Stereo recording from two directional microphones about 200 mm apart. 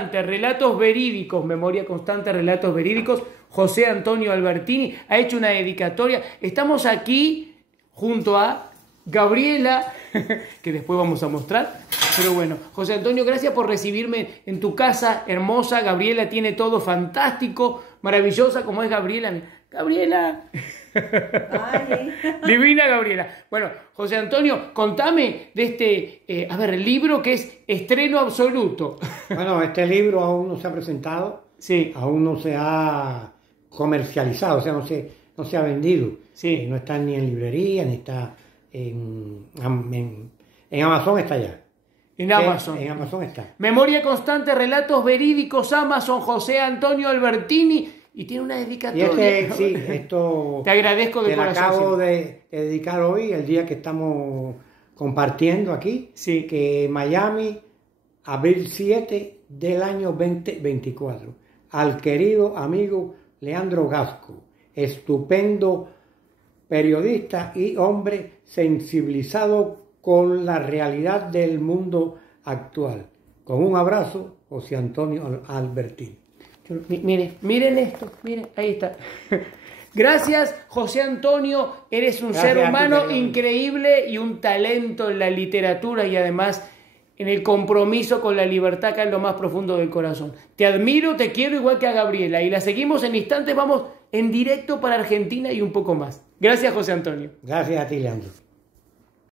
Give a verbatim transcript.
Relatos verídicos, Memoria Constante, Relatos Verídicos, José Antonio Albertini, ha hecho una dedicatoria. Estamos aquí junto a Gabriela, que después vamos a mostrar. Pero bueno, José Antonio, gracias por recibirme en tu casa hermosa. Gabriela tiene todo fantástico, maravillosa como es Gabriela. Gabriela. Ay. Divina Gabriela. Bueno, José Antonio, contame de este, eh, a ver, el libro que es estreno absoluto. Bueno, este libro aún no se ha presentado, sí. Aún no se ha comercializado, o sea, no se, no se ha vendido. Sí. Eh, no está ni en librería, ni está en, en, en Amazon, está ya. En Amazon. En Amazon está. Memoria Constante, Relatos Verídicos, Amazon, José Antonio Albertini. Y tiene una dedicatoria. Y este, sí, esto te agradezco de te corazón. Te acabo de, de dedicar hoy, el día que estamos compartiendo aquí, sí. Que Miami, abril siete del año veinte veinticuatro. Al querido amigo Leandro Gasco, estupendo periodista y hombre sensibilizado con la realidad del mundo actual. Con un abrazo, José Antonio Albertini. Miren, miren esto, miren, ahí está. Gracias, José Antonio, eres un Gracias ser humano increíble y un talento en la literatura y además en el compromiso con la libertad que es lo más profundo del corazón. Te admiro, te quiero igual que a Gabriela y la seguimos en instantes, vamos en directo para Argentina y un poco más. Gracias, José Antonio. Gracias a ti, Leandro.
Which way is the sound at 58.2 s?
5° left (ahead or behind).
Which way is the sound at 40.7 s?
5° left (ahead or behind).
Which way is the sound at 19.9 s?
25° left (ahead or behind).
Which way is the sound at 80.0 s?
15° left (ahead or behind).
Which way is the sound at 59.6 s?
5° left (ahead or behind).